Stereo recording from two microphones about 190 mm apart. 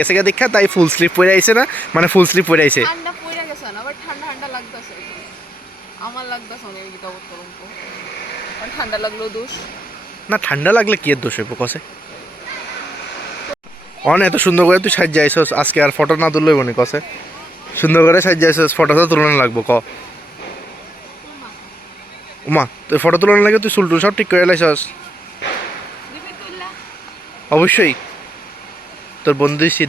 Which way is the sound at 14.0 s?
5° left (ahead or behind).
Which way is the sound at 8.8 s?
20° left (ahead or behind).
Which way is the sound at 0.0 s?
5° left (ahead or behind).